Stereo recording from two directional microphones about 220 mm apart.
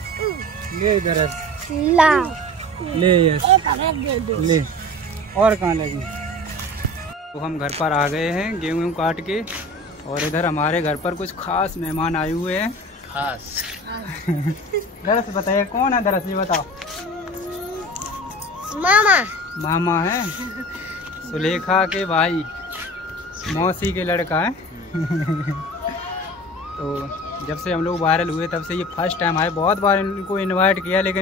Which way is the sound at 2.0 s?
Centre (ahead or behind).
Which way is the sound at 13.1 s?
5° right (ahead or behind).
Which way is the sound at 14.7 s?
50° right (ahead or behind).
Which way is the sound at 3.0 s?
20° right (ahead or behind).